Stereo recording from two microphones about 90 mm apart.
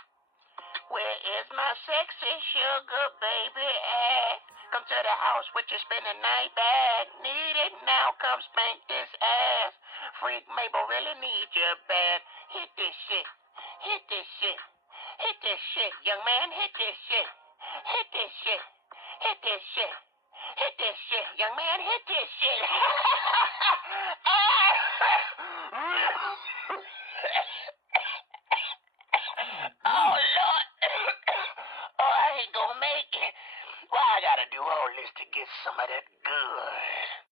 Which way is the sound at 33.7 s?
90° left.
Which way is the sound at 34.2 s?
75° left (ahead or behind).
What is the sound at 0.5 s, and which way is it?
Speech, 20° right (ahead or behind).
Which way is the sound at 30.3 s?
85° left.